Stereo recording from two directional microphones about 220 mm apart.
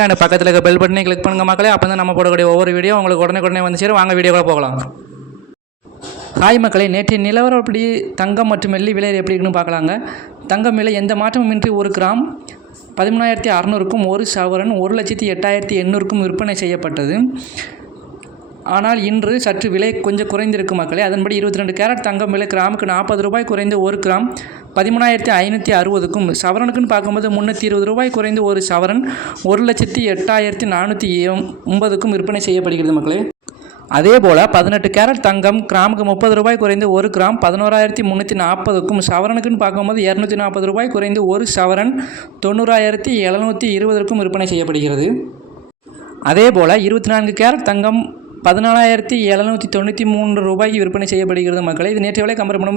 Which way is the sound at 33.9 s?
40° right (ahead or behind).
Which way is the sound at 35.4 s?
40° right (ahead or behind).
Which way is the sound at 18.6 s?
45° right (ahead or behind).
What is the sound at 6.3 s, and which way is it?
A man's voice, 40° right (ahead or behind).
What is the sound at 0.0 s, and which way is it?
A man's voice, 45° right (ahead or behind).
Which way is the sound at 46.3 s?
40° right (ahead or behind).